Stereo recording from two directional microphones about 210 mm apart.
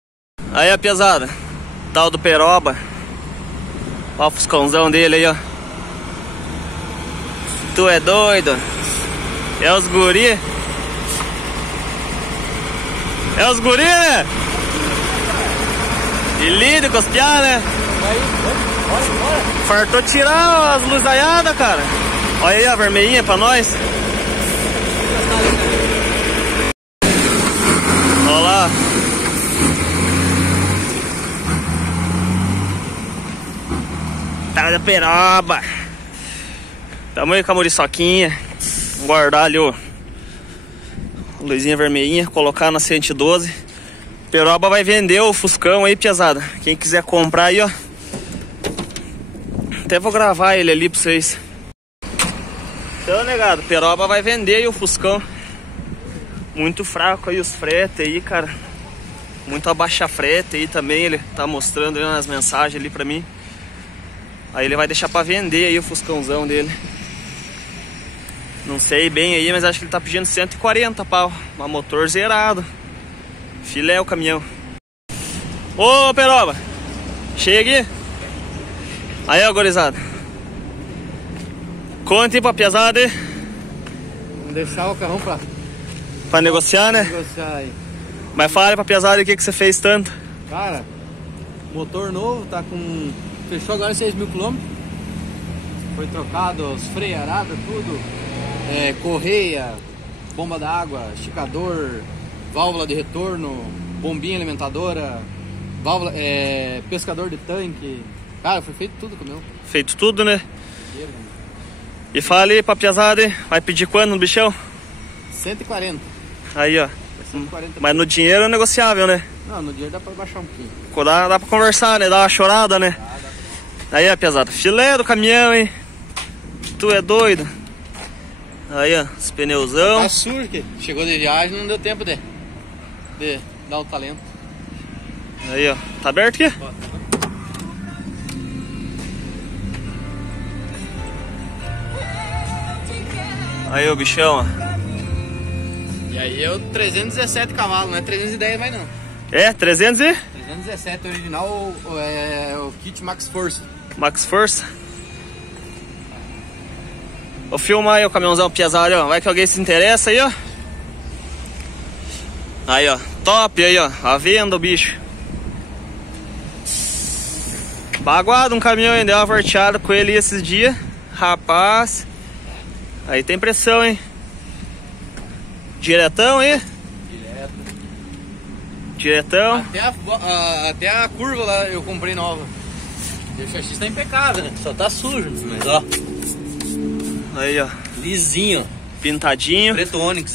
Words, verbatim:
Aí a pesada, tal do Peroba. Ó o fuscãozão dele aí, ó. Tu é doido. É os guri. É os guri, né? E lindo com os piá, né? Fartou tirar as luzaiadas, cara. Olha aí a vermelhinha pra nós. Olha lá. Tá da Peroba. Tamo aí com a muriçoquinha. Guardar ali o a luzinha vermelhinha, colocar na cento e doze. Peroba vai vender o Fuscão aí, piazada. Quem quiser comprar aí, ó. Até vou gravar ele ali pra vocês. Então, negado, Peroba vai vender aí o Fuscão. Muito fraco aí os fretes aí, cara. Muito abaixa frete aí também. Ele tá mostrando aí nas mensagens ali pra mim. Aí ele vai deixar pra vender aí o Fuscãozão dele. Não sei bem aí, mas acho que ele tá pedindo cento e quarenta pau. Um motor zerado. Filé o caminhão. Ô, Peroba, chega. Aí, ó, gurizada. Conta aí pra pesada aí. Vamos deixar o carrão pra... Pra negociar, né? Negociar aí. Mas fala pra pesada aí o que, que você fez tanto. Cara, motor novo, tá com... Fechou agora seis mil quilômetros. Foi trocado os freios, arada, tudo. É, correia, bomba d'água, esticador, válvula de retorno, bombinha alimentadora, válvula, é, pescador de tanque. Cara, foi feito tudo com o meu. Feito tudo, né? E fala aí pra pesada aí, vai pedir quanto no bichão? cento e quarenta. Aí, ó. cento e quarenta. Mas no dinheiro é negociável, né? Não, no dinheiro dá pra baixar um pouquinho. Dá, dá pra conversar, né? Dá uma chorada, né? Dá, dá pra... Aí, ó, pesada. Filé do caminhão, hein? Tu é doido. Aí, ó, os pneuzão. Tá sujo aqui. Chegou de viagem, não deu tempo de, de dar o talento. Aí, ó. Tá aberto aqui? Ó. Aí o bichão, ó. E aí é o trezentos e dezessete cavalos, não é trezentos e dez mais não. É, trezentos e? trezentos e dezessete original, é o kit Max Força. Max Força? Vou filmar aí o caminhãozão pesado, ó. Vai que alguém se interessa aí, ó. Aí, ó. Top aí, ó. A venda o bicho. Baguado um caminhão aí. Deu uma volteada com ele esses dias. Rapaz. Aí tem pressão, hein. Diretão aí. Direto. Diretão. Até a, a, até a curva lá eu comprei nova. E o chassi tá impecável, né? Só tá sujo, mas ó. Aí, ó. Lisinho. Pintadinho. Preto Onix.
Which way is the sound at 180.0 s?
60° right (ahead or behind).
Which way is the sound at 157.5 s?
5° right (ahead or behind).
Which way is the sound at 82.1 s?
Centre (ahead or behind).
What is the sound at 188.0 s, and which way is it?
Speech, 50° right (ahead or behind).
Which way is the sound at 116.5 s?
10° right (ahead or behind).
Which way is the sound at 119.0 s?
10° right (ahead or behind).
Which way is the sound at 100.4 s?
10° right (ahead or behind).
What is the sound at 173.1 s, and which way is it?
Speech, 5° left (ahead or behind).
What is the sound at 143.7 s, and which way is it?
Speech, centre (ahead or behind).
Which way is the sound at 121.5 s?
Centre (ahead or behind).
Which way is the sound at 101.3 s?
25° right (ahead or behind).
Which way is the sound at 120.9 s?
10° right (ahead or behind).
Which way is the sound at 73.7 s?
Centre (ahead or behind).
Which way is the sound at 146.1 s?
40° right (ahead or behind).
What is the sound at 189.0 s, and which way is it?
Speech, centre (ahead or behind).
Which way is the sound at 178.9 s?
5° right (ahead or behind).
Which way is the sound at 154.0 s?
5° right (ahead or behind).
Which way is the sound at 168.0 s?
Centre (ahead or behind).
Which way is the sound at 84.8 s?
15° right (ahead or behind).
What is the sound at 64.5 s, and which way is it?
Speech, 5° left (ahead or behind).